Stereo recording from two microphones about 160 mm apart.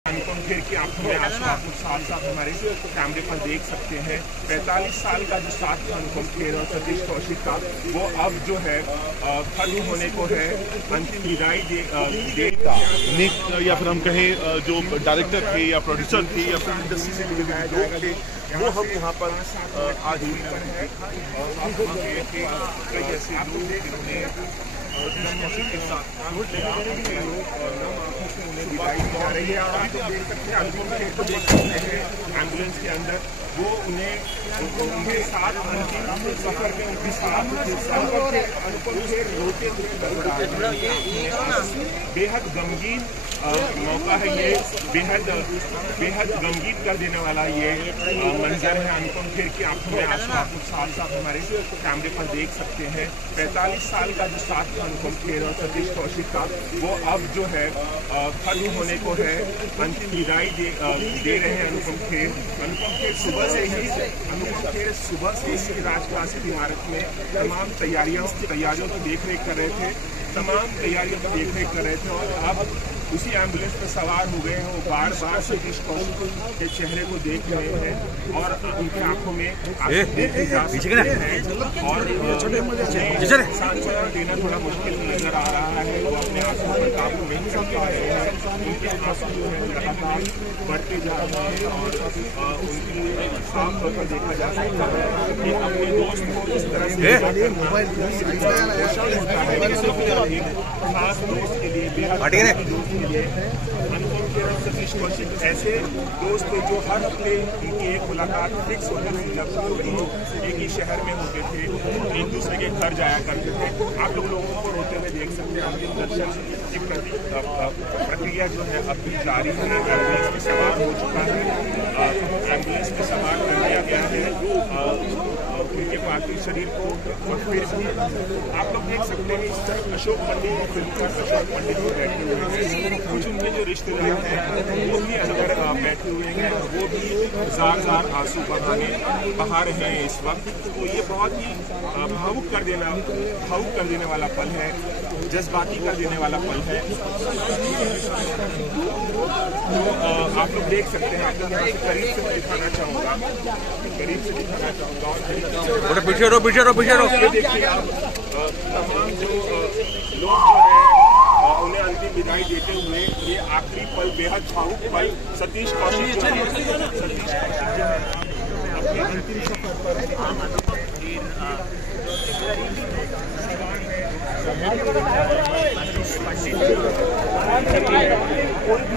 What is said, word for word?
अनुपम खेर की आंखों में आंसू आप लोग साथ साथ हमारे कैमरे पर देख सकते हैं। पैंतालीस साल का जो साथ था अनुपम खेर और सतीश कौशिक का, वो अब जो है खत्म होने को है। अंतिम विदाई दे देता निक या फिर हम कहें जो डायरेक्टर थे या प्रोड्यूसर थे या फिर इंडस्ट्री से जुड़े लोग थे, वो हम यहाँ पर आज पर है। और जैसे लोग जिन्होंने के साथ जा रही है, आप तो देख सकते हैं अनुपम खेर को देख सकते हैं एम्बुलेंस के अंदर, वो उन्हें उनके साथ अंतिम सफर में उनके साथ अनुपम खेर रोते हुए बेहद गमगीन मौका है ये, बेहद बेहद गमगीन कर देने वाला ये मंजर है। अनुपम खेर की आंखों में आंसू आप लोग साथ साथ हमारे कैमरे पर देख सकते हैं। पैंतालीस साल का जो साथ था अनुपम खेर और सतीश कौशिक का, वो अब जो है खत्म होने को है। अंतिम विदाई दे, दे रहे हैं अनुपम खेर। अनुपम खेर सुबह से ही अनुपम खेर सुबह से ही राज क्लासिक इमारत में तमाम तैयारियों तैयारियों की देखरेख कर रहे थे तमाम तैयारियों की देखरेख कर रहे थे और अब उसी एम्बुलेंस में सवार हो गए हैं। वो बार बार सतीश कौशिक के चेहरे को देख रहे हैं और उनकी आंखों में आंसू देखे जा सकते हैं और सांत्वना देना थोड़ा मुश्किल नजर आ रहा है। वो अपने आंसू पर काबू नहीं कर पा रहे हैं, उनके आंसू जो है लगातार बढ़ते जा रहे हैं और उनकी साफ तौर पर देखा जा सकता है कि अपने दोस्त को इस तरह से खास दोस्त के लिए बेहद दोस्त अनुपम खेर और सतीश कौशिक ऐसे दोस्त थे जो हर हफ्ते इनकी एक मुलाकात फिक्स होती थी। जब लोग एक ही शहर में होते थे, एक दूसरे के घर जाया करते थे। आप लोग लोगों को रोते हुए देख सकते हैं। अंतिम दर्शन की प्रक्रिया जो है अब भी जारी है। एम्बुलेंस में सवार हो चुका है, एम्बुलेंस में सवार कर दिया गया है उनके पार्थिव शरीर को। और फिर भी आप लोग देख सकते हैं इस तरह अशोक पंडित की फिल्म पर अशोक पंडित को बैठे हुए हैं, कुछ उनके जो रिश्तेदार हैं वो भी अंदर बैठे हुए हैं, वो भी जार जार आंसू बहाने बहा रहे हैं इस वक्त। तो ये बहुत ही भावुक कर देना भावुक कर देने वाला पल है, जज्बाती कर देने वाला पल है। तो आप लोग देख सकते हैं, आप लोग करीब से दिखाना चाहूँगा करीब से दिखाना चाहूँगा और पीछे रो पीछे रो पीछे रो देखिए आप तमाम जो लोग जो है उन्हें अंतिम विदाई देते हुए ये आखिरी पल बेहद भावुक पल सतीश कौशिक जो है सतीश कौशिक जो है अपने अंतिम सफर पर सवार है।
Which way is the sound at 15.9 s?
35° left (ahead or behind).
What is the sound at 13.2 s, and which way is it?
Speech, 50° left (ahead or behind).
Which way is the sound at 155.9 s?
Centre (ahead or behind).